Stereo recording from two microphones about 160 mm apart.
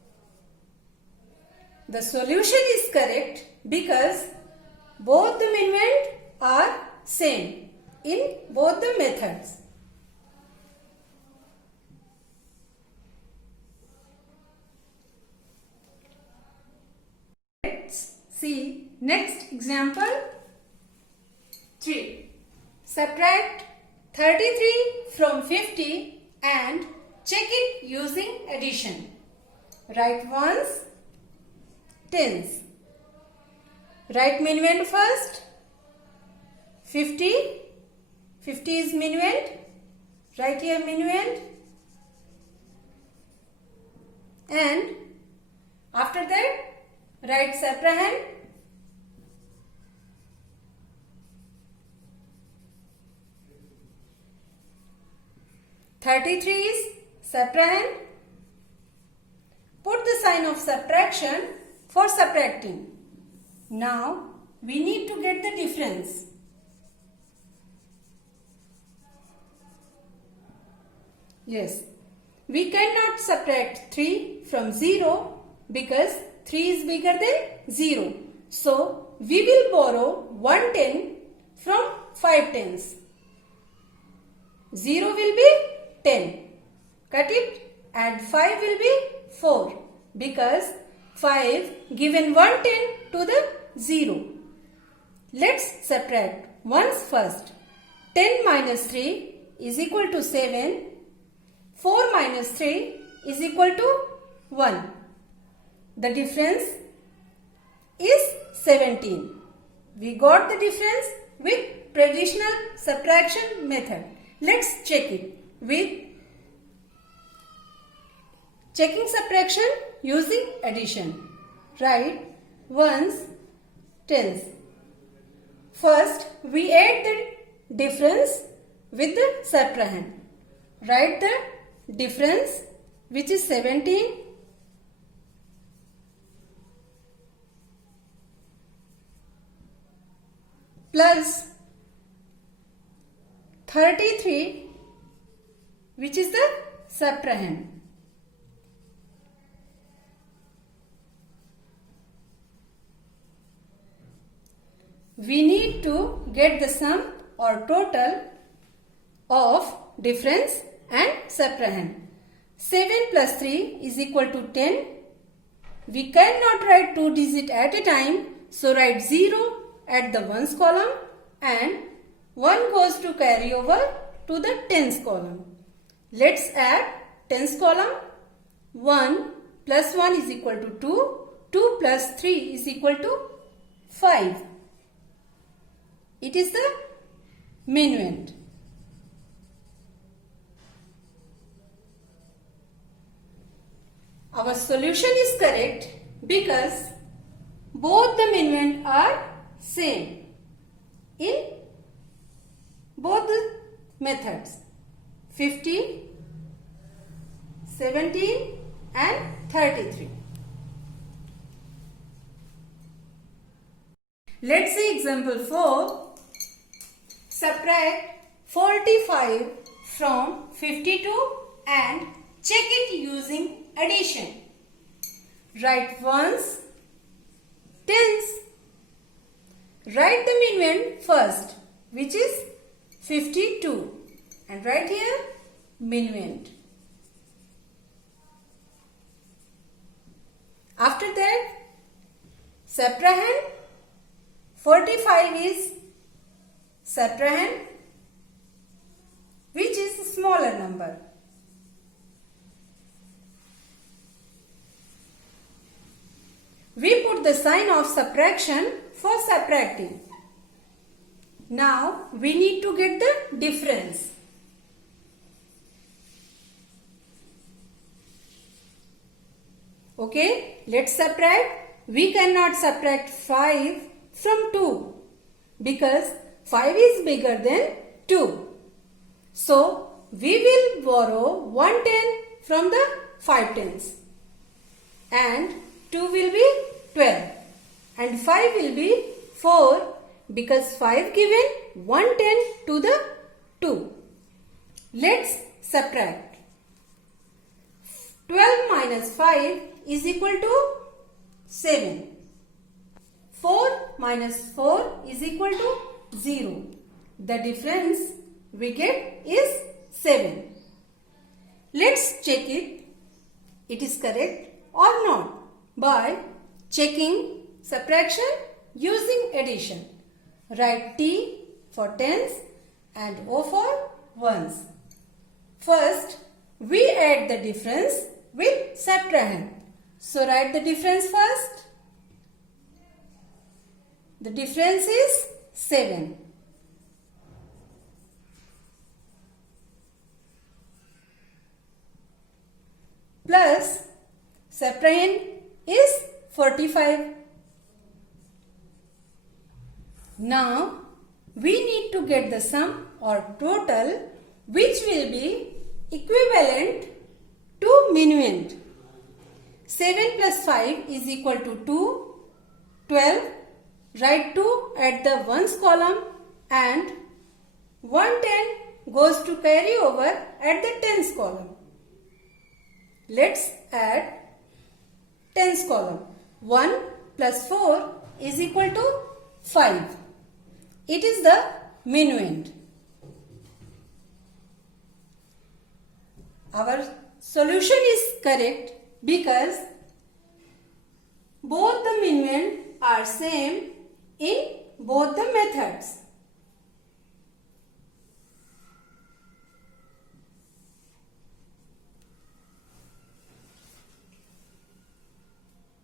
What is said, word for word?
The solution is correct because both the measurement are same in both the methods. Let's see next example three. Subtract thirty-three from fifty and check it using addition. Write ones, tens. Write minuend first. fifty. fifty is minuend. Write here minuend. And after that, write subtrahend. thirty-three is subtrahend. Put the sign of subtraction for subtracting. Now we need to get the difference. Yes, we cannot subtract three from zero because three is bigger than zero. So we will borrow one ten from five tens. zero will be ten. Cut it and five will be four because five given one ten to the zero. Let's subtract ones first. ten minus three is equal to seven. four minus three is equal to one. The difference is seventeen. We got the difference with traditional subtraction method. Let's check it with checking subtraction using addition. Write ones, tens. First, we add the difference with the subtrahend. Write the difference, which is seventeen. Plus thirty-three, which is the subtrahend. We need to get the sum or total of difference and subtrahend. seven plus three is equal to ten. We cannot write two digits at a time, so write zero at the ones column and one goes to carry over to the tens column. Let's add tens column. one plus one is equal to two. two plus three is equal to five. It is the minuend. Our solution is correct because both the minuend are same in both the methods. fifty, seventeen and thirty-three. Let's see example four. Subtract forty-five from fifty-two and check it using addition. Write ones, tens. Write the minuend first, which is fifty-two, and write here minuend. After that, subtrahend. forty-five is subtrahend, which is a smaller number. We put the sign of subtraction for subtracting. Now we need to get the difference. Okay, let's subtract. We cannot subtract five from two because five is bigger than two. So we will borrow one ten from the five tens, and two will be twelve, and five will be four because five given one ten to the two. Let's subtract. twelve minus five is equal to seven. four minus four is equal to zero. The difference we get is seven. Let's check it. It is correct or not by checking subtraction using addition. Write T for tens and O for ones. First, we add the difference with subtrahend. So write the difference first. The difference is seven. Plus subtrahend is forty-five. Now we need to get the sum or total, which will be equivalent to minuend. seven plus five is equal to two, twelve. Write two at the ones column and one ten goes to carry over at the tens column. Let's add tens column. one plus four is equal to five. It is the minuend. Our solution is correct because both the minuend are same in both the methods.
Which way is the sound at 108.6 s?
65° right (ahead or behind).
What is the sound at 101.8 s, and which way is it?
A woman's voice, 70° right (ahead or behind).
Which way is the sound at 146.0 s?
80° right.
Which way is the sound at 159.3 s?
75° right (ahead or behind).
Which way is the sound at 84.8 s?
65° right (ahead or behind).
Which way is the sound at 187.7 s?
65° right (ahead or behind).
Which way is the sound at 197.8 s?
55° right (ahead or behind).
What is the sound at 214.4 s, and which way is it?
A woman's voice, centre (ahead or behind).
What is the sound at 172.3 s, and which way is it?
A woman's voice, 70° right (ahead or behind).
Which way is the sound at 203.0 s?
45° right (ahead or behind).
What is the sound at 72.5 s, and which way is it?
A woman's voice, 70° right (ahead or behind).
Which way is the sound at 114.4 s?
85° right.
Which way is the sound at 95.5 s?
75° right (ahead or behind).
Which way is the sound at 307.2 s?
60° right (ahead or behind).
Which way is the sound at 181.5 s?
90° right.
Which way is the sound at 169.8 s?
75° right (ahead or behind).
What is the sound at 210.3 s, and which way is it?
Vehicle, 45° right (ahead or behind).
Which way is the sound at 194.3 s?
90° right.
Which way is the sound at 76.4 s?
65° right (ahead or behind).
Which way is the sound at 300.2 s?
55° right (ahead or behind).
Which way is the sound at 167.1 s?
75° right (ahead or behind).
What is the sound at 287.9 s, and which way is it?
A woman's voice, 65° right (ahead or behind).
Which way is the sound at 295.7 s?
75° right (ahead or behind).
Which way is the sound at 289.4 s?
80° right.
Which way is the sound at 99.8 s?
55° right (ahead or behind).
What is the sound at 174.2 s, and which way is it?
A woman's voice, 85° right.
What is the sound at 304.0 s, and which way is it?
A woman's voice, 50° right (ahead or behind).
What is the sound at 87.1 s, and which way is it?
A woman's voice, 75° right (ahead or behind).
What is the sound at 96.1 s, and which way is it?
A woman's voice, 80° right.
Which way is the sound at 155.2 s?
60° right (ahead or behind).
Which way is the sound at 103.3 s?
55° right (ahead or behind).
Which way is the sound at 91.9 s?
75° right (ahead or behind).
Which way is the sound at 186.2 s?
65° right (ahead or behind).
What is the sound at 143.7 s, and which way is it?
A woman's voice, 60° right (ahead or behind).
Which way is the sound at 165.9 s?
65° right (ahead or behind).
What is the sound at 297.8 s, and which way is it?
A woman's voice, 70° right (ahead or behind).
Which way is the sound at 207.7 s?
55° right (ahead or behind).